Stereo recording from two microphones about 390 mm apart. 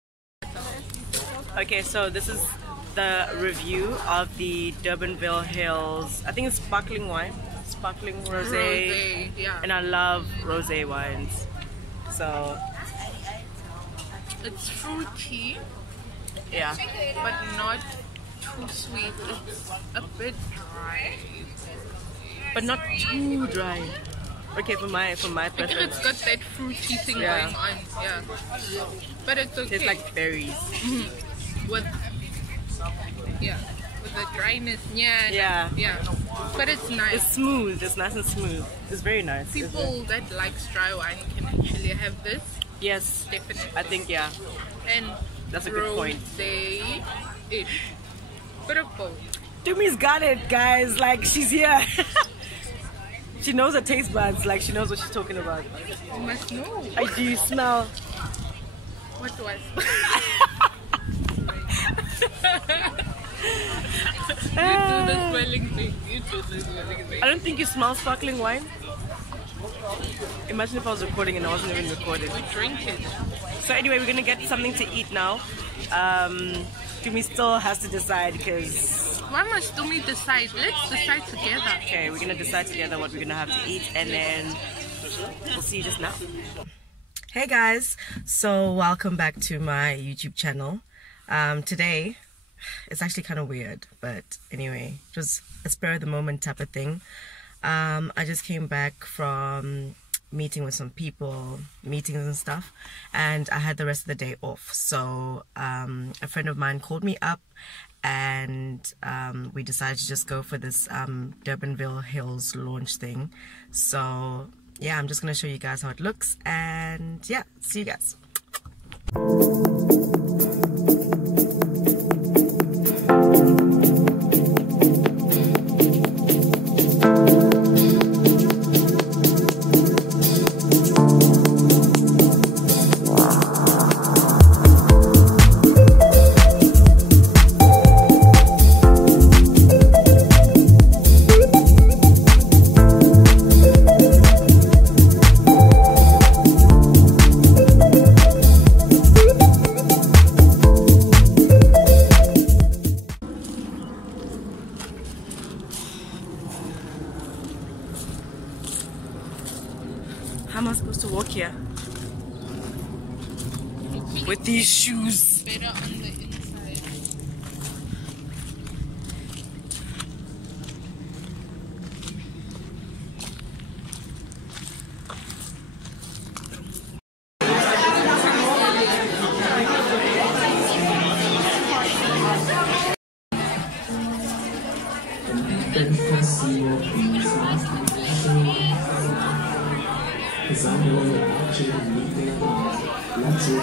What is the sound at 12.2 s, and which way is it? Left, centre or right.
Speech, centre.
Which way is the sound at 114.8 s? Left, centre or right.
Centre.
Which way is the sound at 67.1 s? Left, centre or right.
Centre.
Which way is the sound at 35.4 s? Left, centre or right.
Centre.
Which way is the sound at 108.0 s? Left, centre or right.
Centre.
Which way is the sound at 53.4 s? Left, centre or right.
Centre.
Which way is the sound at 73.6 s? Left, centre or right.
Centre.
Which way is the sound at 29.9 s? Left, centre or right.
Centre.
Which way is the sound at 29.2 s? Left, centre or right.
Centre.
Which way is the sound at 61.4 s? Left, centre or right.
Left.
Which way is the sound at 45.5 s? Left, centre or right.
Centre.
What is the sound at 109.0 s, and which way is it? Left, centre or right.
Speech, centre.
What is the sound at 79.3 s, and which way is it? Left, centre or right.
Speech, centre.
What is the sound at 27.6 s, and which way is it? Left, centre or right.
Speech, centre.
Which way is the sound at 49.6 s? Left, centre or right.
Centre.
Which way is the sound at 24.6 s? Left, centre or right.
Centre.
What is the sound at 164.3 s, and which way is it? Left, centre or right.
Speech, centre.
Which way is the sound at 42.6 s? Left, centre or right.
Centre.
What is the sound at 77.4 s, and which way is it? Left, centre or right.
Speech, centre.